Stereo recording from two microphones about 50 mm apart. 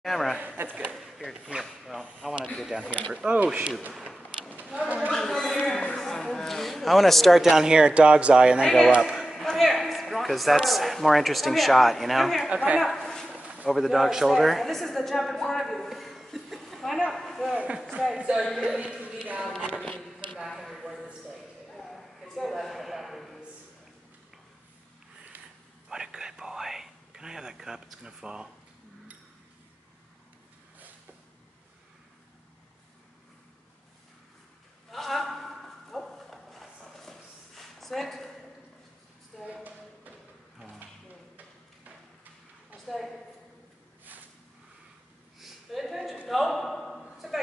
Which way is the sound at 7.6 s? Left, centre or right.
Centre.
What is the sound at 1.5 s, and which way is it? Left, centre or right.
Rub, right.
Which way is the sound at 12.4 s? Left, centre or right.
Right.